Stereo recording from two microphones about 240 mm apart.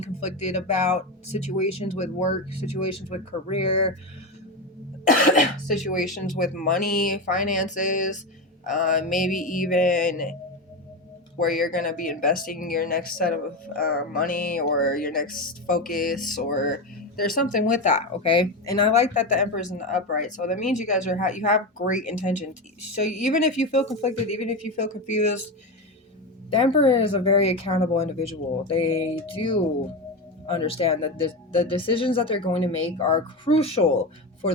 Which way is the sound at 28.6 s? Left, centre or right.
Left.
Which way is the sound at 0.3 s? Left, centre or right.
Left.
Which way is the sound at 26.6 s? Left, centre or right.
Left.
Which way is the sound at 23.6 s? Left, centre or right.
Left.